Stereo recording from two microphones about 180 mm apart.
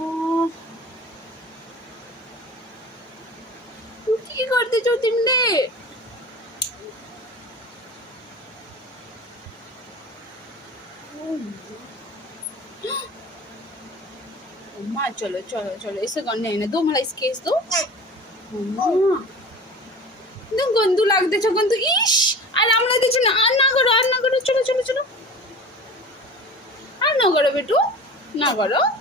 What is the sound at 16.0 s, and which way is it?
A woman's voice, 20° left (ahead or behind).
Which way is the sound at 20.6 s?
25° left (ahead or behind).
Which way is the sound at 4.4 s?
20° left (ahead or behind).